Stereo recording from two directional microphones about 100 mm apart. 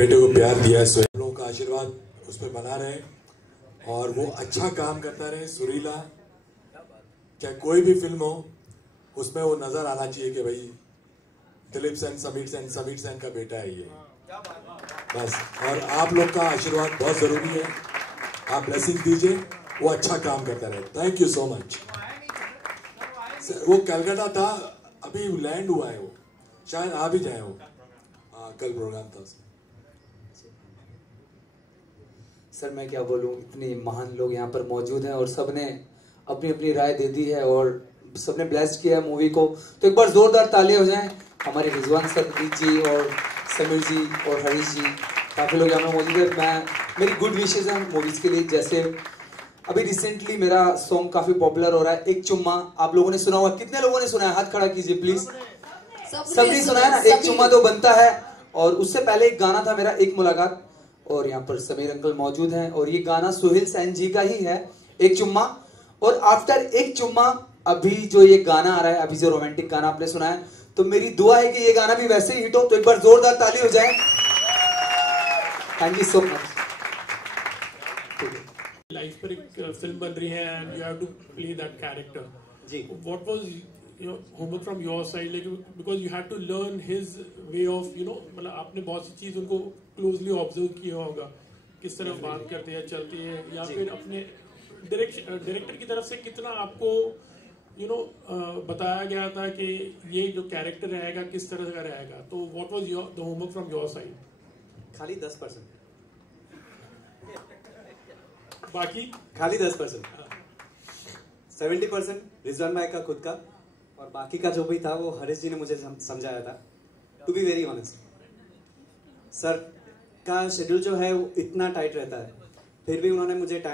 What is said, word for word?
बेटे को प्यार दिया, सो हम लोगों का आशीर्वाद उस पर बना रहे और वो अच्छा काम करता रहे, सुरीला। क्या कोई भी फिल्म हो उसमें वो नजर आना चाहिए कि भाई दिलीप सेन, समीर सेन, समीर सेन का बेटा है ये, बस। और आप लोग का आशीर्वाद बहुत जरूरी है, आप ब्लेसिंग दीजिए, वो अच्छा काम करता रहे। Thank you so much. वो कलकत्ता था, अभी लैंड हुआ है, वो शायद आ भी जाए, वो हाँ कल प्रोग्राम था उसमें। सर मैं क्या बोलूं, इतने महान लोग यहाँ पर मौजूद हैं और सबने अपनी अपनी राय दे दी है और सबने ब्लेस किया है मूवी को, तो एक बार जोरदार तालियां हो जाएं हमारे रिजवान सदीक जी और समीर जी और हरीश जी, काफ़ी लोग यहाँ पर मौजूद है। मैं मेरी गुड विशेज हैं मूवीज़ के लिए। जैसे अभी रिसेंटली मेरा सॉन्ग काफ़ी पॉपुलर हो रहा है, एक चुम्मा, आप लोगों ने सुना होगा। कितने लोगों ने सुना है? हाथ खड़ा कीजिए प्लीज। सबने सुना है ना, एक चुम्मा तो बनता है। और उससे पहले एक गाना था मेरा, एक मुलाकात, और यहाँ पर समीर अंकल मौजूद हैं और ये गाना सोहेल सेन जी का ही है, एक चुम्मा। और आफ्टर एक चुम्मा अभी जो ये गाना आ रहा है, अभी जो रोमांटिक गाना आपने सुना है, तो मेरी दुआ है कि ये गाना भी वैसे ही हिट हो, तो एक बार जोरदार ताली हो जाए। Thank you so much. Life पर एक फिल्म बन रही है and you have to play that character ji. What was you know homework from your side, like because you have to learn his way of you know, मतलब आपने बहुत सी चीज उनको क्लोजली ऑब्जर्व किया होगा, किस तरह बात करते हैं, चलते हैं, या फिर अपने डायरेक्शन डायरेक्टर की तरफ से कितना आपको यू नो बताया गया था कि ये जो कैरेक्टर रहेगा किस तरह का रहेगा, तो what was your the homework from your side? खाली दस परसेंट, बाकी खाली दस परसेंट, सेवेंटी परसेंट रिजवान भाई का खुद का, और बाकी का जो भी था वो हरीश जी ने मुझे समझाया था। To be very honest, sir का शेड्यूल जो है वो इतना टाइट रहता है, फिर भी उन्होंने मुझे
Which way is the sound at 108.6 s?
25° left (ahead or behind).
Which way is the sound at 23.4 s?
25° left (ahead or behind).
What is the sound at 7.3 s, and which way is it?
Speech, 25° left (ahead or behind).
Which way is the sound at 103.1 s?
25° left (ahead or behind).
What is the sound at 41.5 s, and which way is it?
Speech, 35° left (ahead or behind).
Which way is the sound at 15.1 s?
25° left (ahead or behind).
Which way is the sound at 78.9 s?
40° left (ahead or behind).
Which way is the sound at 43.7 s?
35° left (ahead or behind).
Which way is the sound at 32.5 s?
35° left (ahead or behind).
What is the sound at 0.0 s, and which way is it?
A man's voice, 30° left (ahead or behind).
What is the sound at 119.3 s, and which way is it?
A man's voice, 25° left (ahead or behind).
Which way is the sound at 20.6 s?
30° left (ahead or behind).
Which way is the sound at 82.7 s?
20° left (ahead or behind).